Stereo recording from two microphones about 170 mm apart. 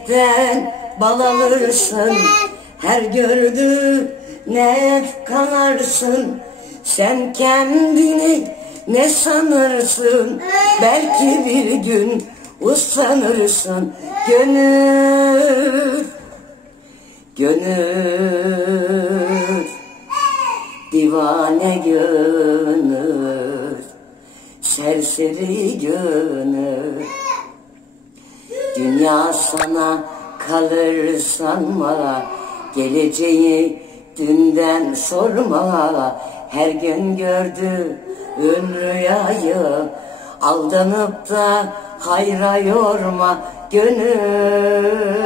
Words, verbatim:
Den bal alırsın, her gördüğüne kanarsın. Sen kendini ne sanırsın, belki bir gün usanırsın. Gönül, gönül, divane gönül, serseri gönül. Dünya sana kalır sanma, geleceği dünden sorma. Her gün gördüğün rüyayı aldanıp da hayra yorma. Gönül.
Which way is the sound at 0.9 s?
30° right (ahead or behind).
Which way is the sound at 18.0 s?
30° right (ahead or behind).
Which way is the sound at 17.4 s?
25° right (ahead or behind).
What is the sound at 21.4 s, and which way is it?
Music, 25° right (ahead or behind).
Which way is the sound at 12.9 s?
30° right (ahead or behind).